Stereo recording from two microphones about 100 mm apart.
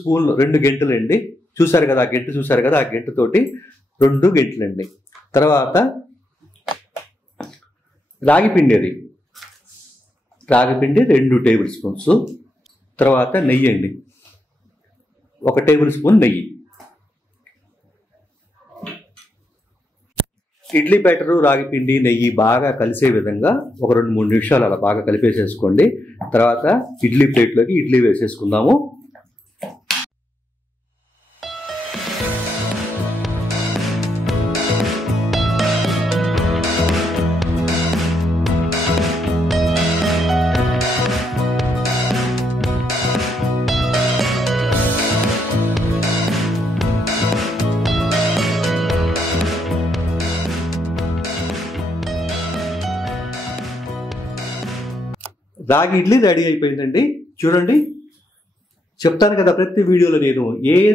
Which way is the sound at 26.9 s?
5° left (ahead or behind).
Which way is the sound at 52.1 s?
Centre (ahead or behind).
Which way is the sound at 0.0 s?
30° left (ahead or behind).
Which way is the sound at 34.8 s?
Centre (ahead or behind).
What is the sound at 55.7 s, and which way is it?
A man's voice, 30° left (ahead or behind).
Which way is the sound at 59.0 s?
40° left (ahead or behind).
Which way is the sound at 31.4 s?
Centre (ahead or behind).